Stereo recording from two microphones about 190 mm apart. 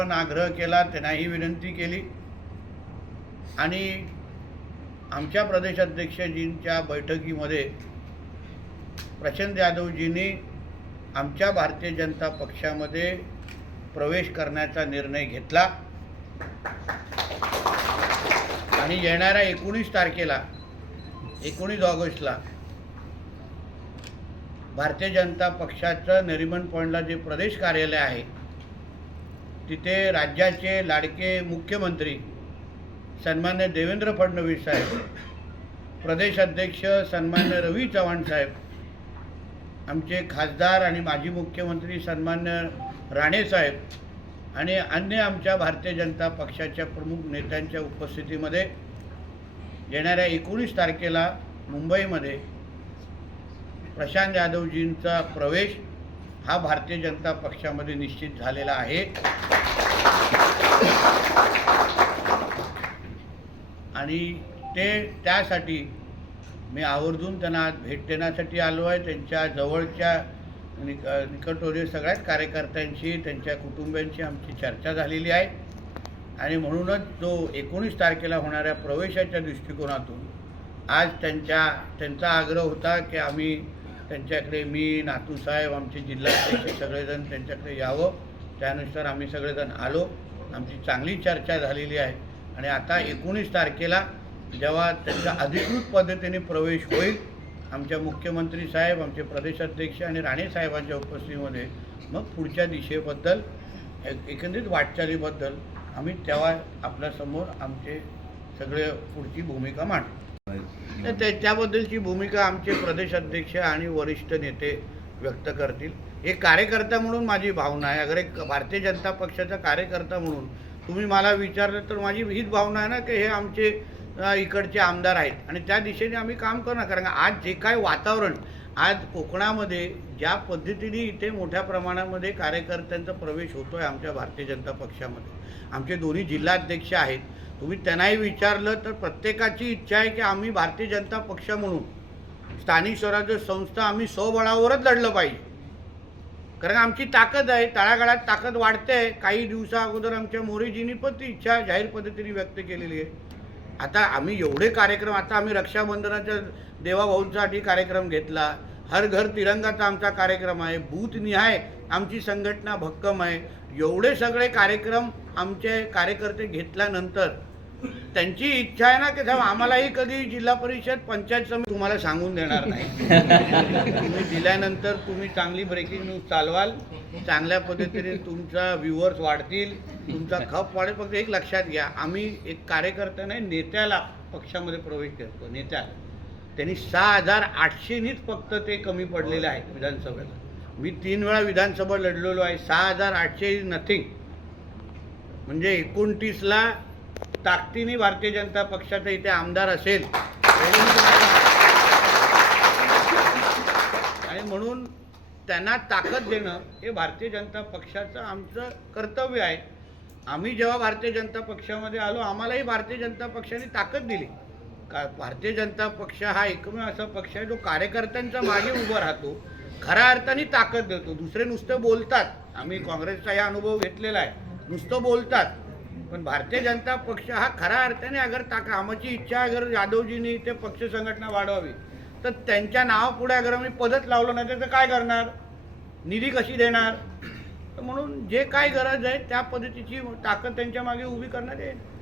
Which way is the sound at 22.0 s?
Centre (ahead or behind).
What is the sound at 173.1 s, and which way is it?
A man's voice, 50° right (ahead or behind).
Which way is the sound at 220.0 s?
Centre (ahead or behind).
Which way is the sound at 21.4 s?
Centre (ahead or behind).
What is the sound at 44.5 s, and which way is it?
A man's voice, centre (ahead or behind).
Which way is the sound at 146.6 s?
Centre (ahead or behind).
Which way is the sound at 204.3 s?
Centre (ahead or behind).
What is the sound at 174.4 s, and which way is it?
A man's voice, centre (ahead or behind).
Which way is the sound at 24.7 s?
Centre (ahead or behind).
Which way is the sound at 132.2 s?
Centre (ahead or behind).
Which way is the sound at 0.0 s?
Centre (ahead or behind).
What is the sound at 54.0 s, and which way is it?
A man's voice, centre (ahead or behind).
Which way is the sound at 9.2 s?
5° left (ahead or behind).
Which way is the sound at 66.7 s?
Centre (ahead or behind).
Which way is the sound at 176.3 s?
Centre (ahead or behind).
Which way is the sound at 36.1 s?
Centre (ahead or behind).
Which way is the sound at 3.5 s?
Centre (ahead or behind).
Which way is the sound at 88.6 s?
Centre (ahead or behind).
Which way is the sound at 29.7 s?
Centre (ahead or behind).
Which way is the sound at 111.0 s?
Centre (ahead or behind).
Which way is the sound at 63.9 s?
Centre (ahead or behind).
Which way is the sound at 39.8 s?
Centre (ahead or behind).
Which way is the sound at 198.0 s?
Centre (ahead or behind).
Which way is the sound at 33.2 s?
Centre (ahead or behind).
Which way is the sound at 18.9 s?
Centre (ahead or behind).